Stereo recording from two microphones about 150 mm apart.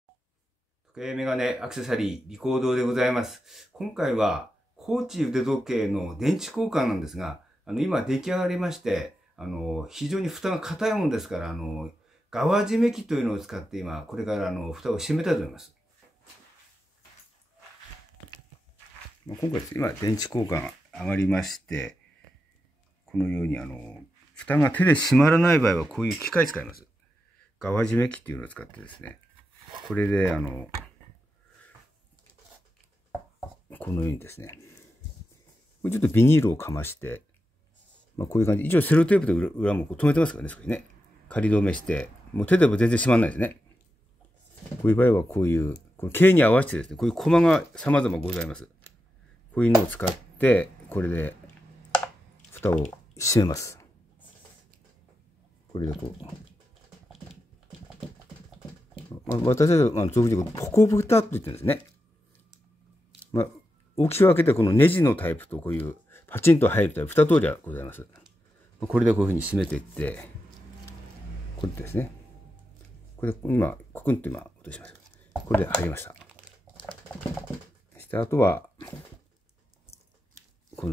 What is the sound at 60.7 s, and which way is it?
Speech, 20° left (ahead or behind).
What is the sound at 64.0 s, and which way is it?
Speech, 15° left (ahead or behind).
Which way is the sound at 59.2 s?
20° left (ahead or behind).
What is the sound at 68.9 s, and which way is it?
Speech, 5° right (ahead or behind).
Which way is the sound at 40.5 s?
10° left (ahead or behind).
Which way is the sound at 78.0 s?
15° left (ahead or behind).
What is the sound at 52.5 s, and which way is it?
Speech, 15° left (ahead or behind).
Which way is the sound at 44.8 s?
15° left (ahead or behind).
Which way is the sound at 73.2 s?
15° left (ahead or behind).